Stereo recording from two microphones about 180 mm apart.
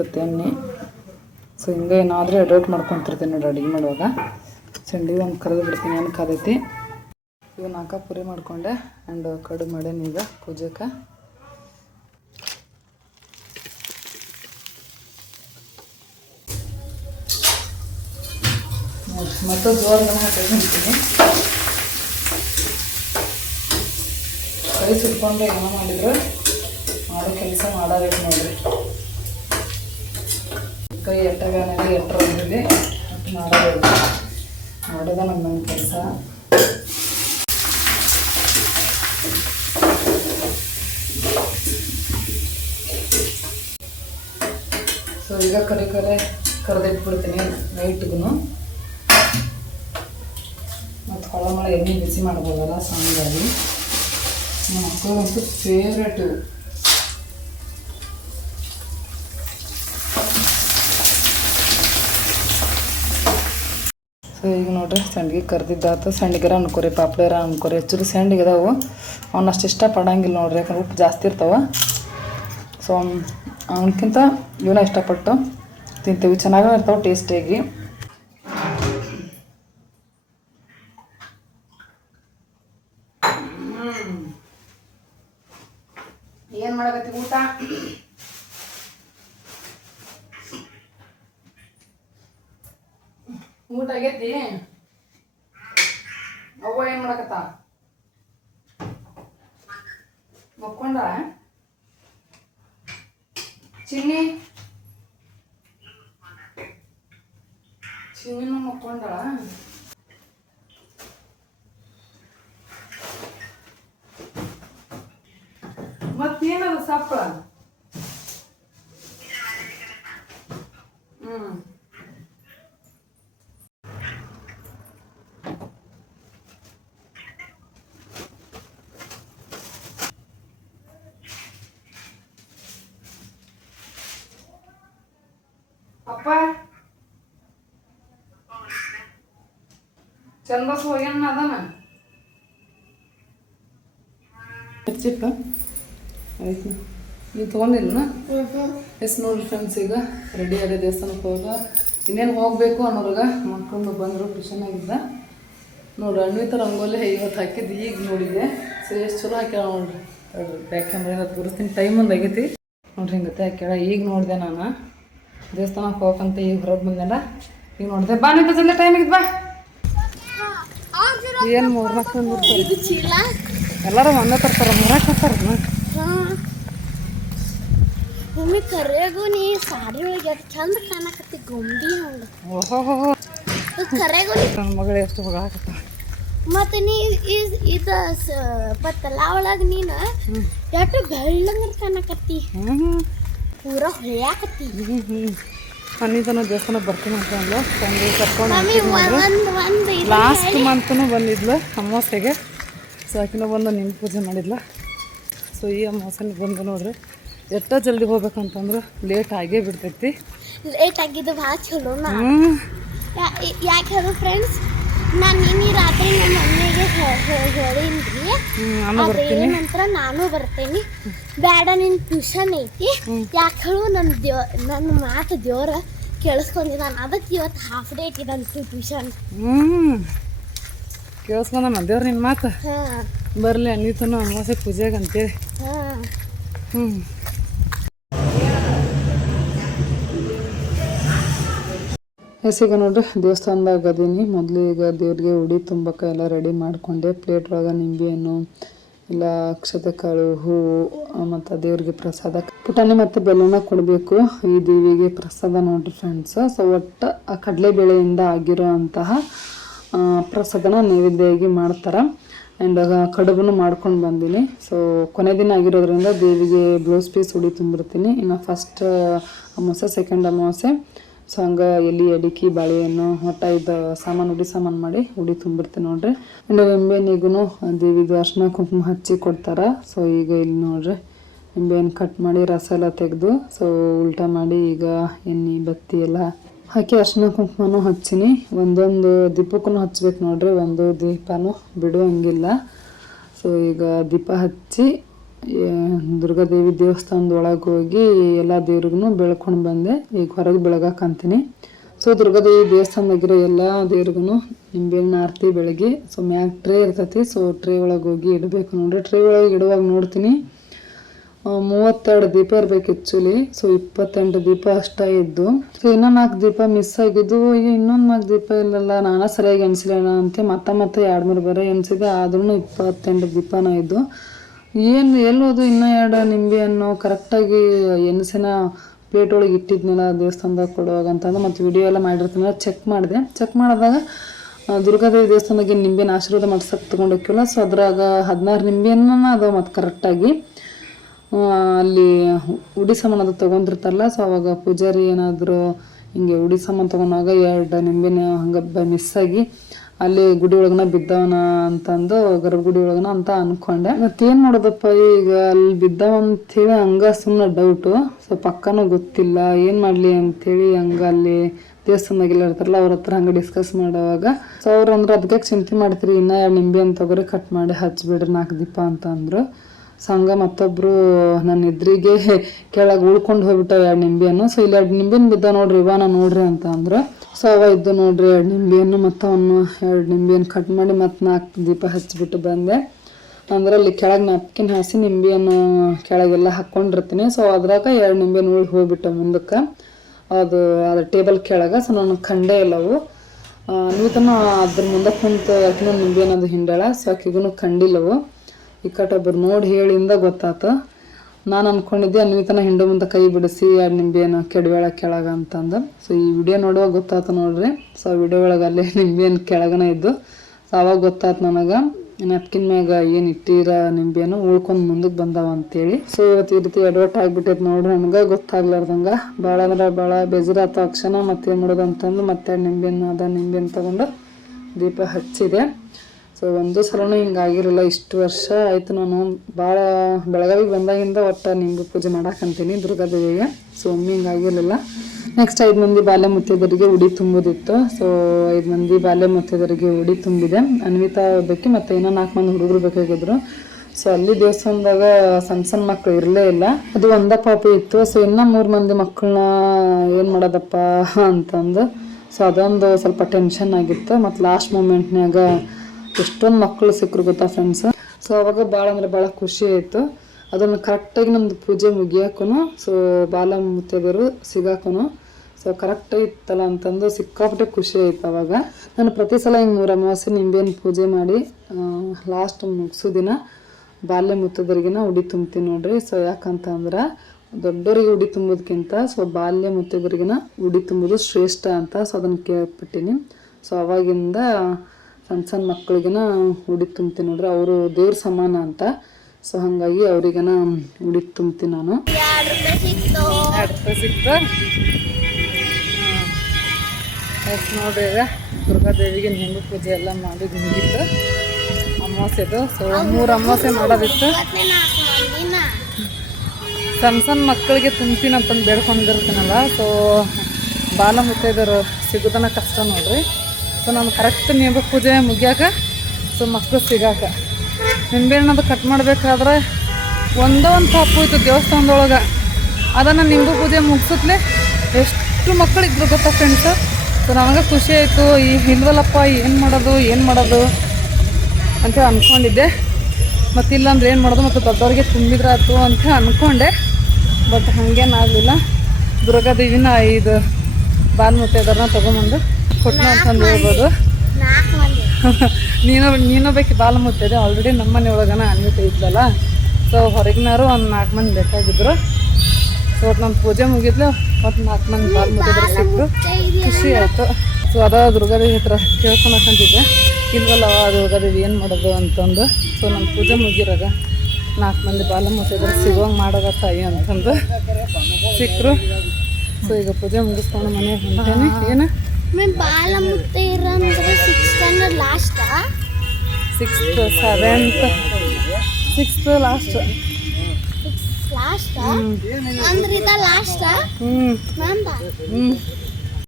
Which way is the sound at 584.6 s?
30° right (ahead or behind).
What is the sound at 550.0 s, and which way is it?
Speech, 5° right (ahead or behind).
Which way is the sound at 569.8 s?
5° left (ahead or behind).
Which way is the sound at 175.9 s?
25° right (ahead or behind).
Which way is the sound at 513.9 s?
15° right (ahead or behind).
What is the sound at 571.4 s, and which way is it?
Speech, 15° right (ahead or behind).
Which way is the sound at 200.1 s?
5° right (ahead or behind).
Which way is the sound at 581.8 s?
20° right (ahead or behind).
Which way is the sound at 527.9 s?
15° right (ahead or behind).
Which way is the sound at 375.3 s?
15° left (ahead or behind).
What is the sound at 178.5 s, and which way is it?
A child's voice, 30° right (ahead or behind).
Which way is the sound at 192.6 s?
10° right (ahead or behind).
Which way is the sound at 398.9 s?
15° left (ahead or behind).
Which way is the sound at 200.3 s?
30° right (ahead or behind).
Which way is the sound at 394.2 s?
20° left (ahead or behind).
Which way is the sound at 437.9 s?
Centre (ahead or behind).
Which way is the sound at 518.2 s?
10° right (ahead or behind).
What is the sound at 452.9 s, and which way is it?
Speech, 20° left (ahead or behind).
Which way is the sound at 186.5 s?
30° right (ahead or behind).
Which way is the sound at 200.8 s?
65° right (ahead or behind).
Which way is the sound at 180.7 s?
15° right (ahead or behind).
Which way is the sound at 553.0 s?
10° right (ahead or behind).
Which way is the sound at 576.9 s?
Centre (ahead or behind).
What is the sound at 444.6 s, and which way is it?
Speech, 15° left (ahead or behind).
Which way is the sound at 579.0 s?
15° right (ahead or behind).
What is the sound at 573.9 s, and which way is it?
Speech, 50° right (ahead or behind).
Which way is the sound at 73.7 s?
10° left (ahead or behind).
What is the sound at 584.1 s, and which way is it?
Speech, 15° right (ahead or behind).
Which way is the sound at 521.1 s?
20° right (ahead or behind).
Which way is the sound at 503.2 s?
15° right (ahead or behind).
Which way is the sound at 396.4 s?
20° left (ahead or behind).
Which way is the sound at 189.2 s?
30° right (ahead or behind).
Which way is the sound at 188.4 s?
10° right (ahead or behind).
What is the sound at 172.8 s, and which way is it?
A child's voice, 25° right (ahead or behind).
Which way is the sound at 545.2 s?
5° right (ahead or behind).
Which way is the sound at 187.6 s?
25° right (ahead or behind).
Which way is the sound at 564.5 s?
15° right (ahead or behind).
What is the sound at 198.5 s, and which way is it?
A child's voice, 25° right (ahead or behind).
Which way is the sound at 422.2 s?
20° left (ahead or behind).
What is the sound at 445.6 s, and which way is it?
Speech, 15° left (ahead or behind).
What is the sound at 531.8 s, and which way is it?
Speech, 10° right (ahead or behind).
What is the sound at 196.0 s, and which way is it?
Speech, 10° right (ahead or behind).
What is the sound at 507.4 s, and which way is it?
Speech, 10° right (ahead or behind).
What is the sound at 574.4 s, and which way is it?
A child's voice, 40° right (ahead or behind).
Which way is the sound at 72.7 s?
10° left (ahead or behind).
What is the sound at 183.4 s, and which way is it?
Speech, 20° right (ahead or behind).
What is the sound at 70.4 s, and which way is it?
A woman's voice, 10° left (ahead or behind).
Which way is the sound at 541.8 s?
15° right (ahead or behind).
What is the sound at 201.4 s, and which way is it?
Speech, 15° right (ahead or behind).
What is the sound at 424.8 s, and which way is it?
Speech, 15° left (ahead or behind).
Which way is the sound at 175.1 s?
10° right (ahead or behind).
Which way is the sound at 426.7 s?
15° left (ahead or behind).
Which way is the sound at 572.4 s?
40° right (ahead or behind).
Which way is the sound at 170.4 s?
15° right (ahead or behind).